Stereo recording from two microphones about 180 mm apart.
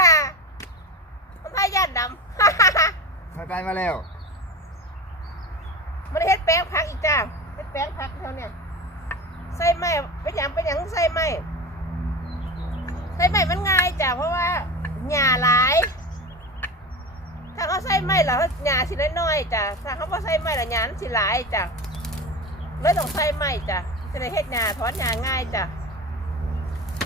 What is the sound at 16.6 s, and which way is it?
Chop, 10° left (ahead or behind).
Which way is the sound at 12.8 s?
15° left (ahead or behind).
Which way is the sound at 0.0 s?
20° left (ahead or behind).